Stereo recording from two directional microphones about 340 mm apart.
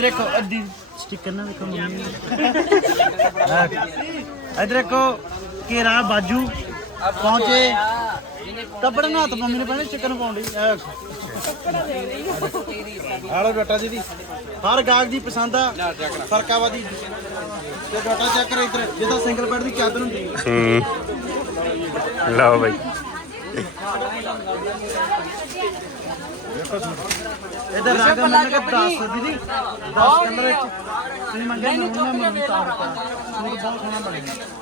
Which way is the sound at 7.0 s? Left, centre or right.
Centre.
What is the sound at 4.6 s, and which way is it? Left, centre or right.
A man's voice, centre.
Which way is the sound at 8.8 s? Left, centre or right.
Centre.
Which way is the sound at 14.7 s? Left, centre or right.
Centre.